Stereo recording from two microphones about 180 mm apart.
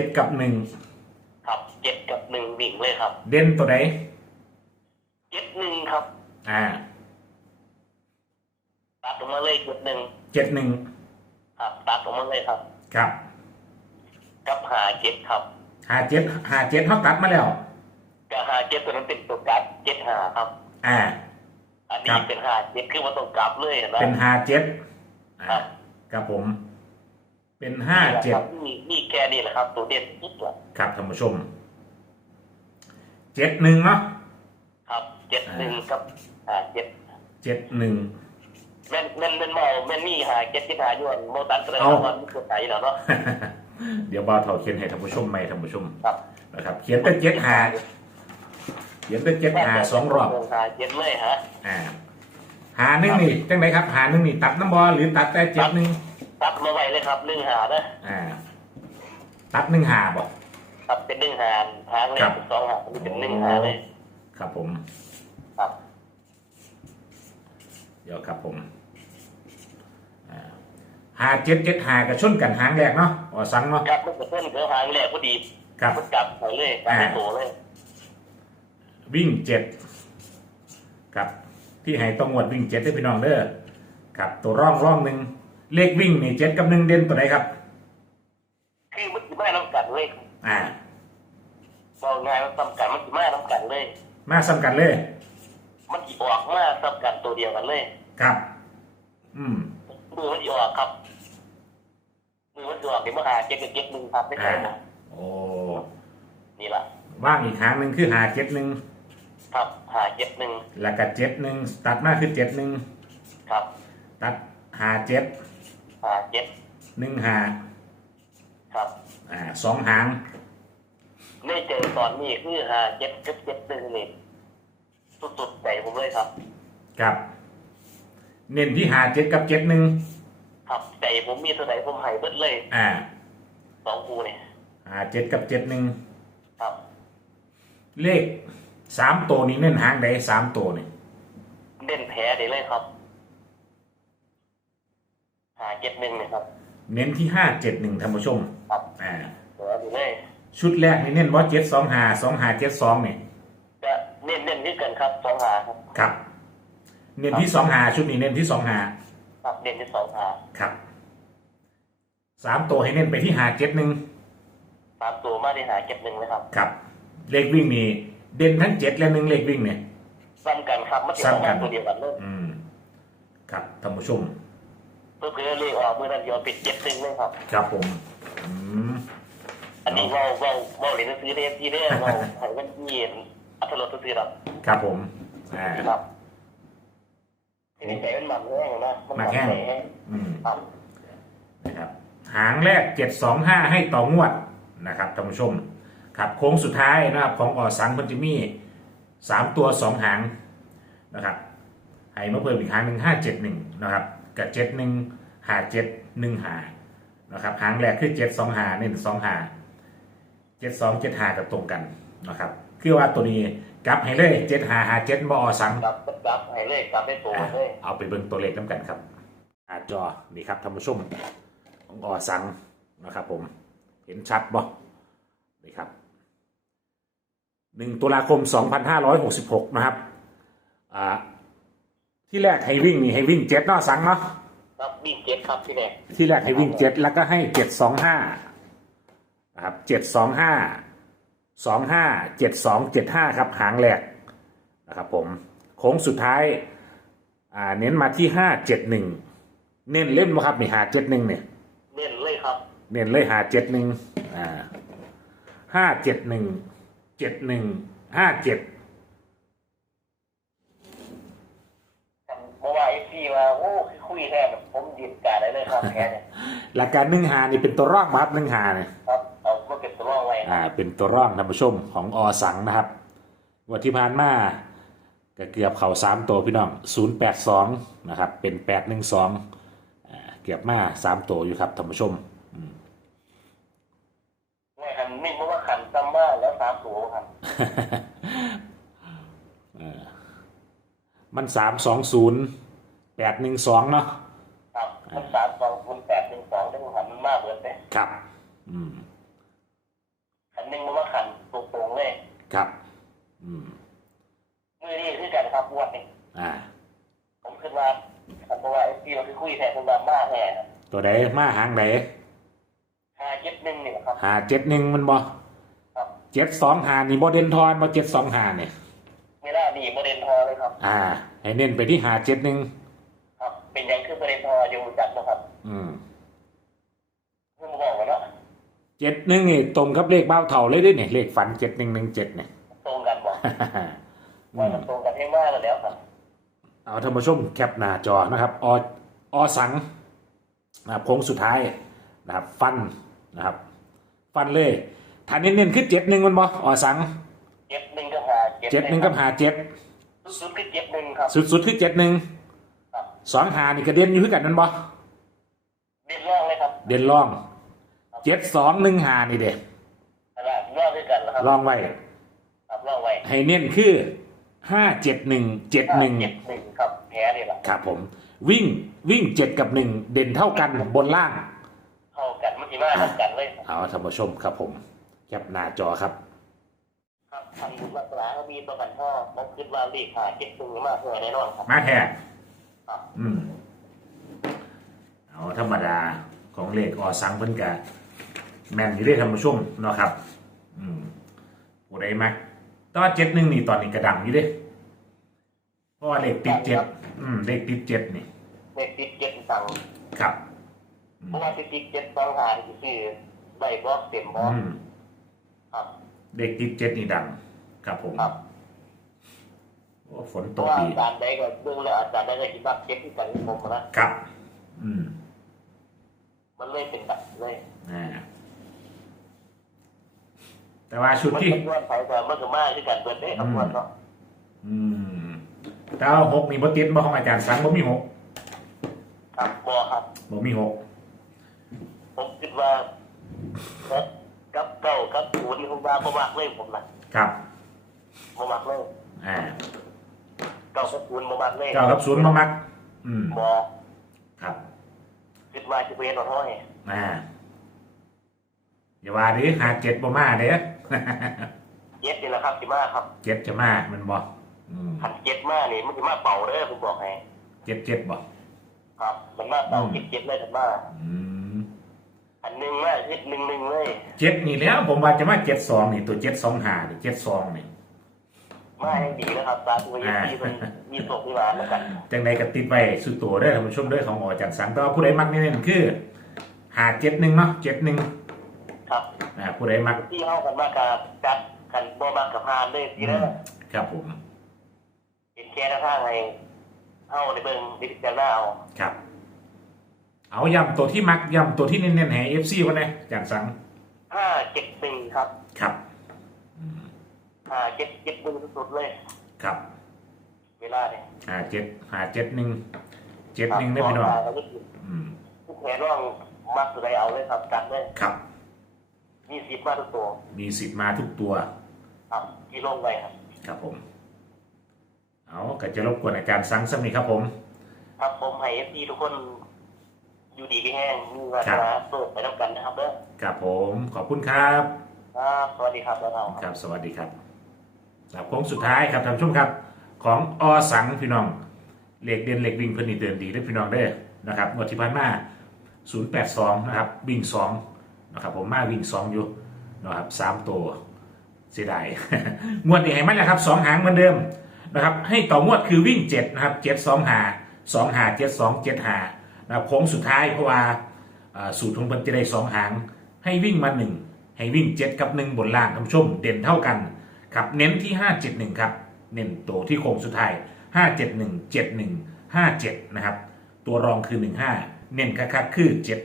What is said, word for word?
เจ็ดกับหนึ่งครับเจ็ดกับหนึ่งวิ่งเลยครับเด่นตัวไหนเจ็ดหนึ่งครับอ่าตัดออกมาเลยเจ็ดหนึ่งเจ็ดหนึ่งครับตัดออกมาเลยครับครับกับหาเจ็ดครับหาเจ็ดหาเจ็ดเขาตัดมาแล้วก็หาเจ็ดตัวนั้นเป็นตัวกัดเจ็ดหาครับอ่าอันนี้เป็นหาเจ็ดคือว่าต้องกลับเลยนะเป็นหาเจ็ดครับครับผมเป็นห้าเจ็ดนี่นี่แค่นี้แหละครับตัวเด่นนิดเดียวครับท่านผู้ชมเจ็ดหนึ่งเนาะครับเจ็ดหนึ่งครับหาเจ็ดเจ็ดหนึ่งแม่นแม่นแม่นเมาแม่นนี่หาเจ็ดที่หาย้อนโมตันเลยว่ามันตัวไหนแล้วเนาะเดี๋ยวบ่าวเถาเขียนให้ท่านผู้ชมใหม่ท่านผู้ชมครับนะครับเขียนเป็นเจ็ดหาเขียนเป็นเจ็ดหาสองรอบหาเจ็ดเลยฮะอ่าหาหนึ่งนี่จังไหนครับหาหนึ่งนี่ตัดน้ำบอหรือตัดแต่เจ็ดหนึ่งตัดมาไว้เลยครับหนึ่งหานะอ่าตัดหนึ่งหาบ่ครับเป็นหนึ่งหาทางเลยสองหาเป็นหนึ่งหาเลยครับผมครับเดี๋ยวครับผมหาเจ็ดเจ็ดหากับชนกันหางแรกเนาะอ๋อสั่งเนาะครับมันจะชนกับหางแรกพอดีครับมันกลับไปเลยกลับไปโตเลยวิ่งเจ็ดครับที่ให้ต้องวดวิ่งเจ็ดให้พี่น้องเด้อครับตัวร่องร่องหนึ่งเลขวิ่งนี่เจ็ดกับหนึ่งเด่นตัวไหนครับคือมันจะมาน้ำกันเลยอ่าบอกง่ายมันซ้ำกันมันจะมาน้ำกันเลยมาซ้ำกันเลยมันจะออกมาซ้ำกันตัวเดียวกันเลยครับอืมมือมันจะออกครับมือมันจะออกเดี๋ยวมาหาเจ็ดกับเจ็ดหนึ่งครับไม่ใช่นะโอ้นี่แหละว่างอีกครั้งหนึ่งคือหาเจ็ดหนึ่งครับหาเจ็ดหนึ่งแล้วก็เจ็ดหนึ่งตัดมาคือเจ็ดหนึ่งครับตัดหาเจ็ดหาเจ็ดหนึ่งหาครับอ่าสองหางในใจตอนนี้คือหาเจ็ดกับเจ็ดหนึ่งนี่สุดๆใจผมเลยครับครับเน้นที่หาเจ็ดกับเจ็ดหนึ่งครับใจผมมีเท่าไหร่ผมให้เบิดเลยอ่าสองคู่เนี่ยหาเจ็ดกับเจ็ดหนึ่งครับเลขสามตัวนี้เน้นหางใดสามตัวนี่เน้นแผลได้เลยครับหาเจ็ดหนึ่งนะครับเน้นที่ห้าเจ็ดหนึ่งท่านผู้ชมครับอ่าแผลได้เลยชุดแรกนี่เน้นว่าเจ็ดสองหาสองหาเจ็ดสองเนี่ยจะเน้นเน้นที่กันครับสองหาครับครับเน้นที่สองหาชุดนี้เน้นที่สองหาครับเน้นที่สองหาครับ สามตัวให้เน้นไปที่หาเจ็ดหนึ่งสามตัวมาที่หาเจ็ดหนึ่งนะครับครับเลขวิ่งนี่เด่นทั้งเจ็ดและหนึ่งเลขวิ่งเนี่ยซ้ำกันครับไม่ใช่สองตัวเดียวกันเลยอืมครับท่านผู้ชมเพื่อเพื่อเลขออกเมื่อนั้นเดียวปิดเจ็ดหนึ่งเลยครับครับผมอืมอันนี้ว่าว่าว่าเหรียญซื้อได้ที่ได้เราให้มันเย็นอัตโนมัติซื้อครับครับผมอ่าครับอันนี้ใส่เป็นหมักแห้งนะหมักแห้งอืมครับนะครับหางแรกเจ็ดสองห้าให้ต่องวดนะครับท่านผู้ชมครับโค้งสุดท้ายนะครับของอสังพันจิมี่สามตัวสองหางนะครับให้มาเพิ่มอีกหางหนึ่งห้าเจ็ดหนึ่งนะครับกับเจ็ดหนึ่งหาเจ็ดหนึ่งหานะครับหางแรกคือเจ็ดสองหาเน้นสองหาเจ็ดสองเจ็ดหากับตรงกันนะครับคือว่าตัวนี้กลับให้เลยเจ็ดหาหาเจ็ดบอสังกลับกลับให้เลยกลับให้ตัวเลยเอาไปเบิ่งตัวเลขน้ำกันครับอาจอนี่ครับท่านผู้ชมของอสังนะครับผมเห็นชัดบ่นี่ครับหนึ่งตุลาคมสองพันห้าร้อยหกสิบหกนะครับอ่าที่แรกให้วิ่งนี่ให้วิ่งเจ็ดเนาะสังเนาะครับวิ่งเจ็ดครับที่แรกที่แรกให้วิ่งเจ็ดแล้วก็ให้เจ็ดสองห้านะครับเจ็ดสองห้าสองห้าเจ็ดสองเจ็ดห้าครับหางแรกนะครับผมโค้งสุดท้ายอ่าเน้นมาที่ห้าเจ็ดหนึ่งเน้นเล่นมั้ยครับนี่หาเจ็ดหนึ่งเนี่ยเน้นเลยครับเน้นเลยหาเจ็ดหนึ่งอ่าห้าเจ็ดหนึ่งเจ็ดหนึ่งห้าเจ็ดเพราะว่าไอ้พี่ว่าโอ้คุยแท้แบบผมยืนการได้เลยครับแค่เนี่ยหลักการหนึ่งหานี่เป็นตัวร่องครับหนึ่งหาเนี่ยครับเอาก็เป็นตัวร่องไว้อ่าเป็นตัวร่องท่านผู้ชมของอสังนะครับวันที่ผ่านมาก็เกือบเข่าสามตัวพี่น้องศูนย์แปดสองนะครับเป็นแปดหนึ่งสองอ่าเกือบมาสามตัวอยู่ครับท่านผู้ชมไม่คันไม่เพราะว่าขันซ้ำมาแล้วสามตัวครับมันสามสองศูนย์แปดหนึ่งสองเนาะครับมันสามสองศูนย์แปดหนึ่งสองได้หันมากเลยครับอืม ขันหนึ่งมันว่าขันตรงๆเลยครับอืมมือนี่คือการครับวัดนี่อ่าผมคิดว่าขันตัวไอ้ที่เราคือคุยแทนคนบ้ามากแน่ตัวใดมาหางใดห้าเจ็ดหนึ่งนี่ครับห้าเจ็ดหนึ่งมันบ่ครับเจ็ดสองหานี่โมเดลทอนมาเจ็ดสองหาเนี่ยไม่ได้นี่โมเดลทอเลยครับอ่าให้เน้นไปที่ห้าเจ็ดหนึ่งครับเป็นยังคือโมเดลทออยู่จัดนะครับอืมเพิ่งบอกกันเนาะเจ็ดหนึ่งนี่ตรงกับเลขเบ้าเถ่าเลยด้วยเนี่ยเลขฝันเจ็ดหนึ่งหนึ่งเจ็ดเนี่ยตรงกันบ่ว่ามันตรงกันให้มากแล้วครับเอาท่านผู้ชมแคปหน้าจอนะครับออสังนะครับโค้งสุดท้ายนะครับฟันนะครับฟันเลยฐานเน้นๆขึ้นเจ็ดหนึ่งมันบ่อสังเจ็ดหนึ่งกับหาเจ็ดหนึ่งกับหาเจ็ดสุดๆขึ้นเจ็ดหนึ่งครับสุดๆขึ้นเจ็ดหนึ่งสองหานี่กระเด็นอยู่ขึ้นกันนั่นบ่เด่นล่องเลยครับเด่นล่องเจ็ดสองหนึ่งหานี่เด็ดล่องด้วยกันนะครับล่องไว้ครับล่องไว้ให้เน้นคือห้าเจ็ดหนึ่งเจ็ดหนึ่งเจ็ดหนึ่งครับแพ้นี่แหละครับผมวิ่งวิ่งเจ็ดกับหนึ่งเด่นเท่ากันบนล่างเท่ากันเมื่อกี้ว่าเท่ากันเลยเอาท่านผู้ชมครับผมแคปหน้าจอครับครับทางบุญรักษาเขามีตัวกันพ่อผมคิดว่าเลขหาเจ็ดหนึ่งมาแท้แน่นอนครับมาแท้ครับอืมเอาธรรมดาของเลขอสังเพิ่นกะแม่นอยู่ได้ท่านผู้ชมเนาะครับอืมผู้ใดมักตอนเจ็ดหนึ่งนี่ตอนนี้กระดังอยู่ดิเพราะว่าเลขติดเจ็ดอืมเลขติดเจ็ดนี่เลขติดเจ็ดตังครับเพราะว่าติดติดเจ็ดสองหาที่คือใบบล็อกเต็มบล็อกครับเลขติดเจ็ดนี่ดังครับผมครับโอ้ฝนตกดีอาจารย์ได้ก็เรื่องแล้วอาจารย์ได้ก็คิดว่าเจ็ดที่กันผมนะครับอืมมันเลยเป็นแบบเลยอ่าแต่ว่าชุดที่มันเป็นไผ่แต่มันก็มากที่กันเบิดได้ครับวันก็อืมแต่ว่าหกนี่บ่ติดบ่ของอาจารย์สังบ่มีหกครับบ่ครับบ่มีหกผมคิดว่าครับกับเก้ากับศูนย์ผมว่าบ่มักเลยผมนะครับบ่มักเลยอ่าเก้ากับศูนย์บ่มักเลยเก้ากับศูนย์บ่มักอืมบ่ครับคิดว่าสิเป็นน้อยอ่าอย่าว่าดิหาเจ็ดบ่มาเด้อเจ็ดนี่แหละครับสิมาครับเจ็ดจะมามันบ่หันเจ็ดมานี่มันสิมาเป่าเด้อผมบอกให้เจ็ดเจ็ดบ่ครับมันมาเป่าเจ็ดเจ็ดเลยมันมาอืมอันหนึ่งมาเจ็ดหนึ่งหนึ่งเลยเจ็ดนี่แล้วผมว่าจะมาเจ็ดสองนี่ตัวเจ็ดสองห้านี่เจ็ดสองนี่มาให้ดีนะครับตาตัวยี่ที่มันมีตกมีหวานแล้วกันจังใดก็ติดไว้สุดตัวเด้อท่านผู้ชมเด้อของอาจารย์สังแต่ว่าผู้ใดมักนี่นั่นคือหาเจ็ดหนึ่งเนาะเจ็ดหนึ่งครับอ่าผู้ใดมักที่เข้ากันมากกับจัดกันบ่มากกับพานเลยทีเด้อครับผมเป็นแค่หน้าทางให้เข้าในเบิ่งดิจิทัลเอาครับเอาย้ำตัวที่มักย้ำตัวที่เน้นๆให้ เอฟ ซี วันนี้อาจารย์สังห้าเจ็ดหนึ่งครับครับห้าเจ็ดเจ็ดหนึ่งสุดเลยครับเวลาเนี่ยห้าเจ็ดห้าเจ็ดหนึ่งเจ็ดหนึ่งได้พี่น้องอืมทุกแผลร่องมักตัวใดเอาเลยครับจัดเลยครับมีสิทธิ์มาทุกตัวมีสิทธิ์มาทุกตัวครับที่ลงไปครับครับผมเอาก็จะรบกวนอาจารย์สังสักนิดครับผมครับผมให้ เอฟ ซี ทุกคนอยู่ดีที่แห้งมีวัฒนาโปรดไปด้วยกันนะครับเด้อครับผมขอบคุณครับครับสวัสดีครับแล้วเราครับสวัสดีครับครับโค้งสุดท้ายครับท่านผู้ชมครับของอสังพี่น้องเหล็กเด่นเหล็กวิ่งเพิ่นนี่เดินดีได้พี่น้องได้นะครับงวดที่ผ่านมาศูนย์แปดสองนะครับวิ่งสองนะครับผมมาวิ่งสองอยู่นะครับสามตัวเสียดายงวดนี้ให้มันนะครับสองหางเหมือนเดิมนะครับให้ต่องวดคือวิ่งเจ็ดนะครับเจ็ดสองหาสองหาเจ็ดสองเจ็ดหานะครับโค้งสุดท้ายเพราะว่าสูตรของเพิ่นจะได้สองหางให้วิ่งมาหนึ่งให้วิ่งเจ็ดกับหนึ่งบนล่างท่านผู้ชมเด่นเท่ากันครับเน้นที่ห้าเจ็ดหนึ่งครับเน้นตัวที่โค้งสุดท้ายห้าเจ็ดหนึ่งเจ็ดหนึ่งห้าเจ็ดนะครับตัวรองคือหนึ่งห้าเน้นคักๆคือเจ็ด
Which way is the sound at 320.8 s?
20° right (ahead or behind).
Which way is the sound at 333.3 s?
25° right (ahead or behind).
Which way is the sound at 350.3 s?
10° right (ahead or behind).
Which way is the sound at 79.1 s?
5° left (ahead or behind).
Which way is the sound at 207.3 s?
10° left (ahead or behind).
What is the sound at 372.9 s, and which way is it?
Speech, 20° right (ahead or behind).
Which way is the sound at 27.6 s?
10° left (ahead or behind).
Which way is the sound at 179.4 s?
10° left (ahead or behind).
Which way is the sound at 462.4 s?
15° left (ahead or behind).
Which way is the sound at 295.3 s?
10° right (ahead or behind).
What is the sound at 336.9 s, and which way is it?
A man's voice, 20° right (ahead or behind).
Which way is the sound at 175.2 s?
10° left (ahead or behind).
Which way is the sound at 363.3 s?
25° right (ahead or behind).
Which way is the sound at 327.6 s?
10° right (ahead or behind).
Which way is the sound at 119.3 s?
10° left (ahead or behind).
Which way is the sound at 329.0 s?
30° right (ahead or behind).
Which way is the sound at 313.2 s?
10° right (ahead or behind).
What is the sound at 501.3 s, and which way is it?
Speech, 5° left (ahead or behind).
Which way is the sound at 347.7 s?
10° right (ahead or behind).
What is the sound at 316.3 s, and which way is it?
Speech, 25° right (ahead or behind).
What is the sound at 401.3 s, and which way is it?
A man's voice, 20° left (ahead or behind).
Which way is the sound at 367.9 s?
25° right (ahead or behind).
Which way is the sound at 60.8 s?
10° left (ahead or behind).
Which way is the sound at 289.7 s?
30° right (ahead or behind).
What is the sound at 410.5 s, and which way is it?
A man's voice, 20° left (ahead or behind).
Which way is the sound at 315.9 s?
10° right (ahead or behind).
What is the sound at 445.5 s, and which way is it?
A man's voice, 15° left (ahead or behind).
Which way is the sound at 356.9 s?
25° right (ahead or behind).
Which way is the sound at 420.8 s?
10° left (ahead or behind).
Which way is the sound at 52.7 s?
10° left (ahead or behind).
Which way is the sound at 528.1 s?
5° left (ahead or behind).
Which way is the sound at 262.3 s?
10° right (ahead or behind).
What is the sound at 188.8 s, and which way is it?
Speech, 15° left (ahead or behind).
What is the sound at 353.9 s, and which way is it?
Speech, 25° right (ahead or behind).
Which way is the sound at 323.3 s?
10° right (ahead or behind).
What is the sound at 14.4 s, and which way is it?
A man's voice, 10° left (ahead or behind).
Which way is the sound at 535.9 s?
10° left (ahead or behind).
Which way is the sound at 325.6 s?
25° right (ahead or behind).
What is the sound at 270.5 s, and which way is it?
Speech, 35° right (ahead or behind).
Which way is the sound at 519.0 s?
15° left (ahead or behind).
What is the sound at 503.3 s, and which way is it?
Speech, 15° left (ahead or behind).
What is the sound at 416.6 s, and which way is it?
A man's voice, 20° left (ahead or behind).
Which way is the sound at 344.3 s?
25° right (ahead or behind).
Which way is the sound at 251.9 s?
15° right (ahead or behind).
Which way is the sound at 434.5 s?
15° left (ahead or behind).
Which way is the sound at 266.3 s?
25° right (ahead or behind).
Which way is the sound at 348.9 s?
25° right (ahead or behind).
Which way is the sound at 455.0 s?
15° left (ahead or behind).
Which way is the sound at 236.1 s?
20° right (ahead or behind).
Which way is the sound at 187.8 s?
15° left (ahead or behind).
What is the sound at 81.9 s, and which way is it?
Speech, 10° left (ahead or behind).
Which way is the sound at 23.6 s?
10° left (ahead or behind).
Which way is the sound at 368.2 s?
30° right (ahead or behind).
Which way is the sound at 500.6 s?
15° left (ahead or behind).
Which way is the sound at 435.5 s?
15° left (ahead or behind).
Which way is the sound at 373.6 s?
20° right (ahead or behind).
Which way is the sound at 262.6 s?
10° right (ahead or behind).